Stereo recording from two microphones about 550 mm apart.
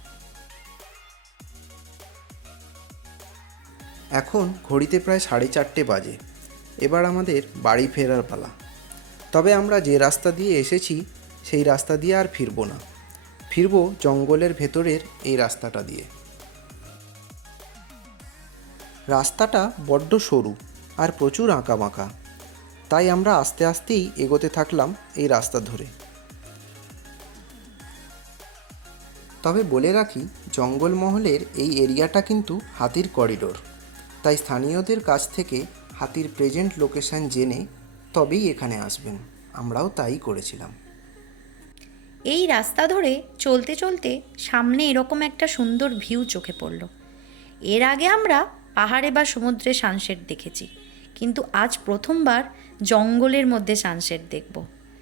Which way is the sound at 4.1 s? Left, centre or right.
Left.